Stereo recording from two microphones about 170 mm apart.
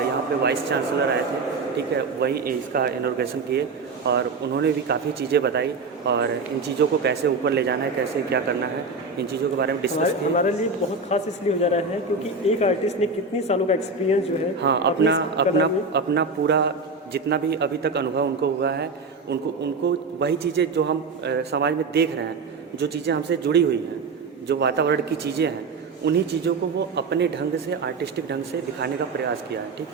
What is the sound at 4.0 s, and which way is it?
Speech, 80° right.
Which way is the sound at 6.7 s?
80° right.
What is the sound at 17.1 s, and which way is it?
A man's voice, 75° right (ahead or behind).